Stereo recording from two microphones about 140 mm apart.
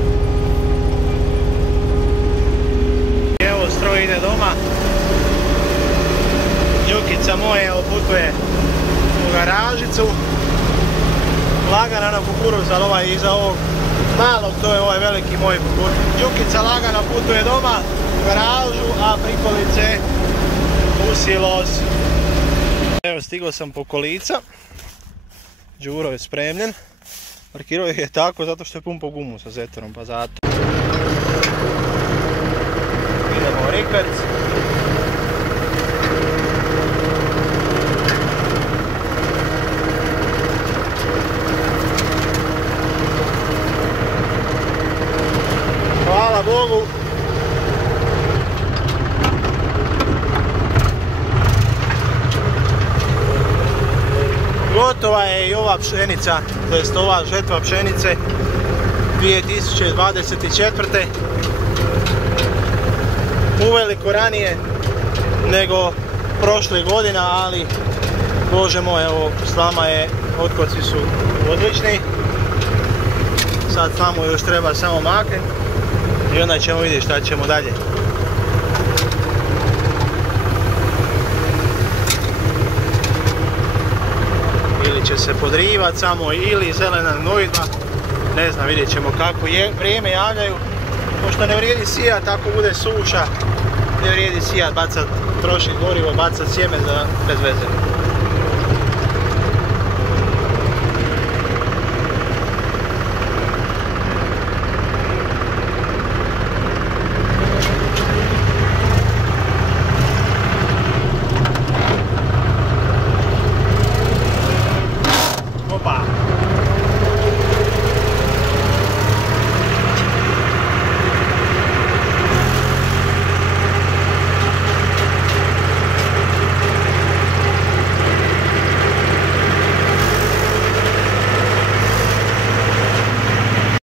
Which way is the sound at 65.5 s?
15° left (ahead or behind).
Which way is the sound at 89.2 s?
10° left (ahead or behind).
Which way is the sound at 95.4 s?
40° left (ahead or behind).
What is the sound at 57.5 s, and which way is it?
Speech, 10° left (ahead or behind).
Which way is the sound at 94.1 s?
5° left (ahead or behind).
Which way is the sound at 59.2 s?
35° left (ahead or behind).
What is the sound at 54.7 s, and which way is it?
Speech, 25° left (ahead or behind).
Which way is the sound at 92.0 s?
30° left (ahead or behind).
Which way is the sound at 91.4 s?
10° left (ahead or behind).